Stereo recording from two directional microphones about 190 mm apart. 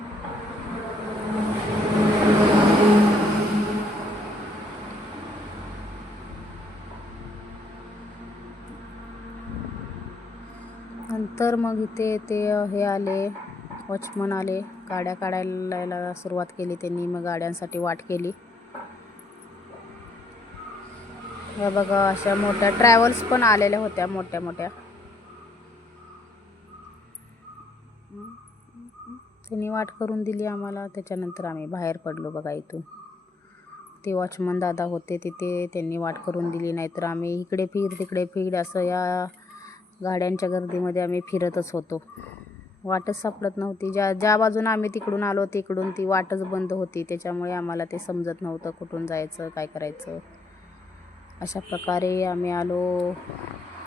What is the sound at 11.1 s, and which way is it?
Speech, 15° left (ahead or behind).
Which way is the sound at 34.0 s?
15° left (ahead or behind).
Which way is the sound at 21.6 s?
15° left (ahead or behind).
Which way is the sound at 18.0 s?
15° left (ahead or behind).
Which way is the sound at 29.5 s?
15° left (ahead or behind).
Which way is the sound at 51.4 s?
15° left (ahead or behind).